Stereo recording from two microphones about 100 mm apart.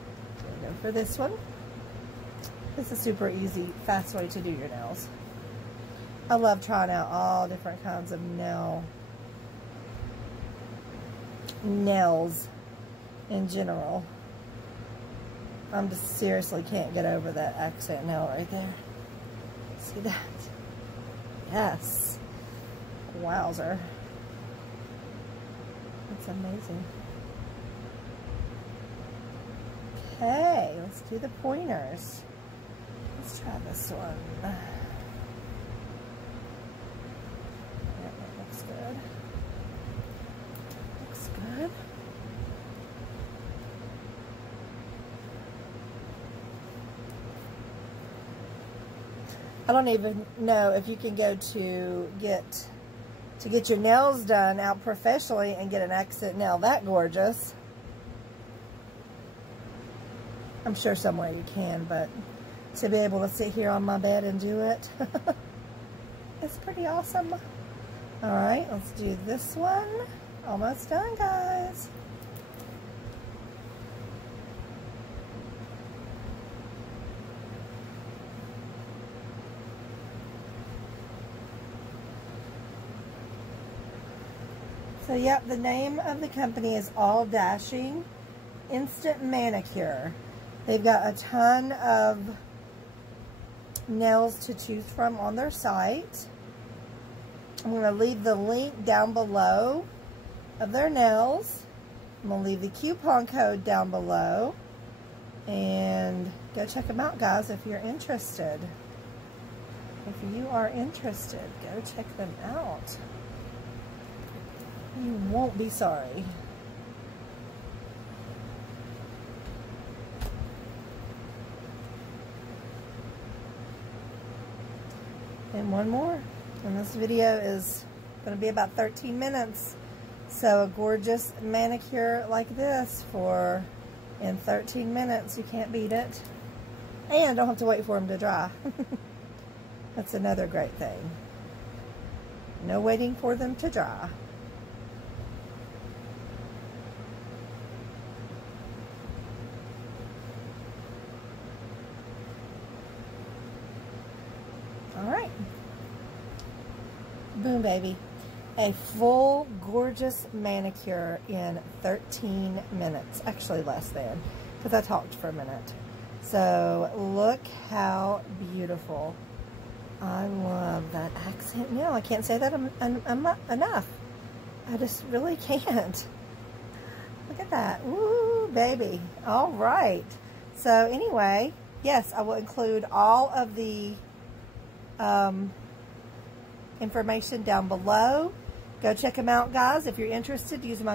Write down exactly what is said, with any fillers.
Go for this one. This is a super easy, fast way to do your nails. I love trying out all different kinds of nail nails in general. I'm just seriously can't get over that accent nail right there. See that? Yes. Wowzer. That's amazing. Okay, let's do the pointers. Let's try this one. Yeah, that looks good. Looks good. I don't even know if you can go to get to get your nails done out professionally and get an accent nail that gorgeous. I'm sure somewhere you can, but to be able to sit here on my bed and do it, it's pretty awesome. Alright, let's do this one. Almost done, guys. So, yep, the name of the company is All Dashing Instant Manicure. They've got a ton of nails to choose from on their site. I'm going to leave the link down below of their nails. I'm going to leave the coupon code down below. And go check them out, guys, if you're interested. If you are interested, go check them out. You won't be sorry. And one more. And this video is going to be about thirteen minutes. So a gorgeous manicure like this for in thirteen minutes, you can't beat it. And don't have to wait for them to dry. That's another great thing. No waiting for them to dry. Alright. Boom, baby. A full, gorgeous manicure in thirteen minutes. Actually, less than, because I talked for a minute. So, look how beautiful. I love that accent nail. I can't say that I'm, I'm, I'm enough. I just really can't. Look at that. Ooh, baby. Alright. So, anyway, yes, I will include all of the Um, information down below. Go check them out, guys. If you're interested, use my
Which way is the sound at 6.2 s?
40° right (ahead or behind).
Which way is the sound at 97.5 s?
40° right (ahead or behind).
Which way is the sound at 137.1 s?
40° right (ahead or behind).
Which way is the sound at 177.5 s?
25° right (ahead or behind).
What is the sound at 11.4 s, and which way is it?
Speech, 45° right (ahead or behind).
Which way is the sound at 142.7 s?
35° right (ahead or behind).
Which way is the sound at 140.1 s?
35° right (ahead or behind).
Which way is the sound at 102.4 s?
35° right (ahead or behind).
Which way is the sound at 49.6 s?
45° right (ahead or behind).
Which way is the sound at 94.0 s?
35° right (ahead or behind).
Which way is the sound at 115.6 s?
45° right (ahead or behind).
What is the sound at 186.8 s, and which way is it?
A woman's voice, 25° right (ahead or behind).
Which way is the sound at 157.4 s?
55° right (ahead or behind).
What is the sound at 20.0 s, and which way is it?
Speech, 40° right (ahead or behind).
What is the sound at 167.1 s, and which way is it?
Speech, 30° right (ahead or behind).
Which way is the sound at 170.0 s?
30° right (ahead or behind).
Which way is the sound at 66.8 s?
35° right (ahead or behind).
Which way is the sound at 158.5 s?
45° right (ahead or behind).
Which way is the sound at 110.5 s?
30° right (ahead or behind).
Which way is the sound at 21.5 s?
35° right (ahead or behind).